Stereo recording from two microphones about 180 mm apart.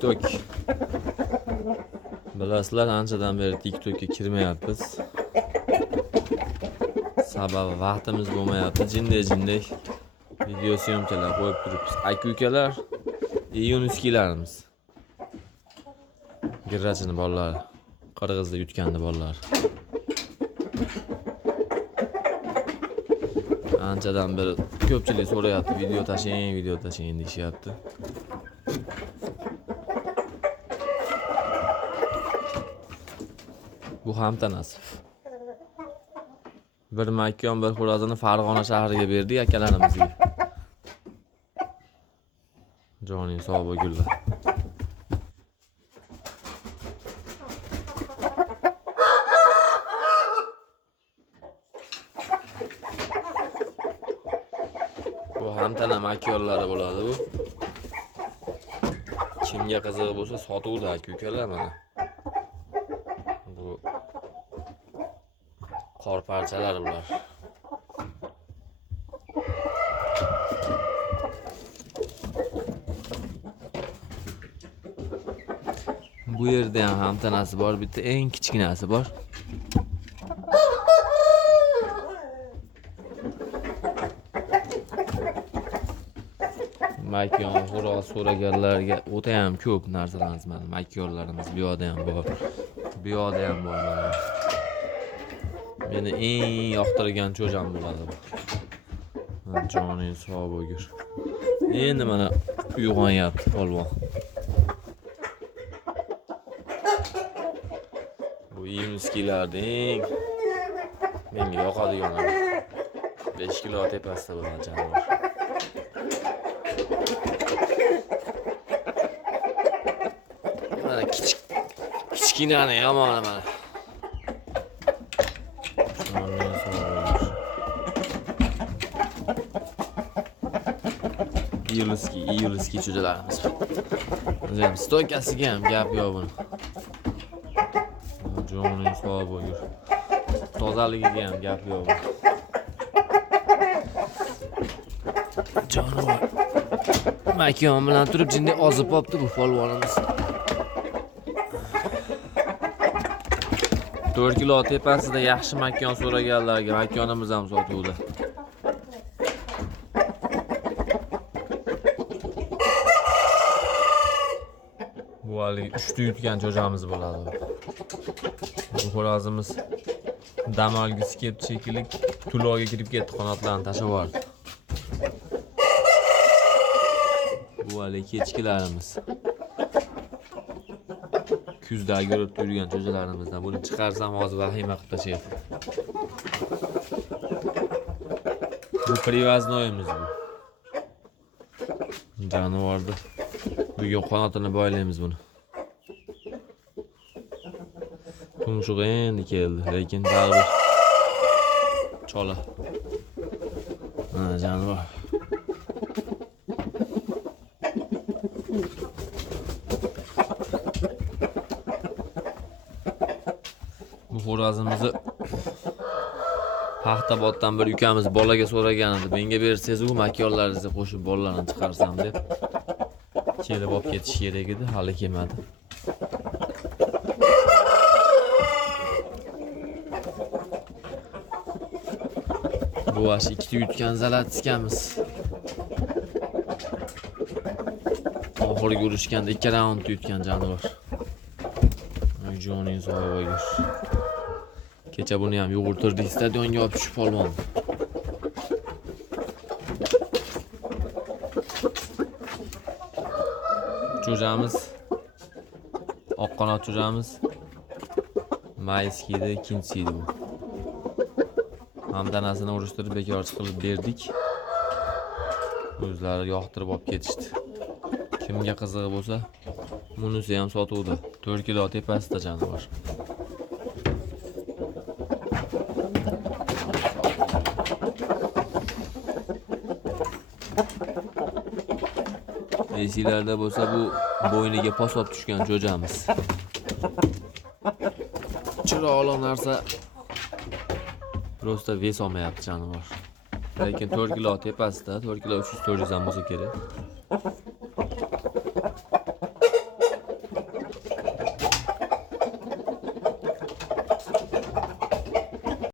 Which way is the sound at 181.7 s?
35° left (ahead or behind).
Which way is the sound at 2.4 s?
40° left (ahead or behind).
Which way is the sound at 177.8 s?
30° left (ahead or behind).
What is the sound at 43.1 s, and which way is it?
Speech, 15° left (ahead or behind).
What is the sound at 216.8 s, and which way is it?
Speech, 35° left (ahead or behind).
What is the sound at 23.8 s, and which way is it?
Speech, 20° left (ahead or behind).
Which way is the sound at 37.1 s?
15° left (ahead or behind).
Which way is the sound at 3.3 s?
25° left (ahead or behind).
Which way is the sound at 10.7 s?
20° left (ahead or behind).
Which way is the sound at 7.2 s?
25° left (ahead or behind).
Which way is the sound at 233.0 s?
50° left (ahead or behind).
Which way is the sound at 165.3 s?
5° left (ahead or behind).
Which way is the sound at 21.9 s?
40° right (ahead or behind).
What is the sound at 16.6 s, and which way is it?
Speech, 15° left (ahead or behind).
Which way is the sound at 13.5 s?
35° left (ahead or behind).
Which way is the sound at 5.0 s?
40° right (ahead or behind).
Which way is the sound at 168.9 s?
20° left (ahead or behind).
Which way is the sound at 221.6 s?
25° left (ahead or behind).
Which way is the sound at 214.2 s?
30° left (ahead or behind).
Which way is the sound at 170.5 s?
20° left (ahead or behind).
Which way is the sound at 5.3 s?
55° right (ahead or behind).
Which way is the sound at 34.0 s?
20° left (ahead or behind).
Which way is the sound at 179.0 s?
10° left (ahead or behind).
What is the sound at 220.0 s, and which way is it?
Speech, 40° left (ahead or behind).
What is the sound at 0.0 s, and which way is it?
Speech, 20° left (ahead or behind).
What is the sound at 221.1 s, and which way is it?
Speech, 45° left (ahead or behind).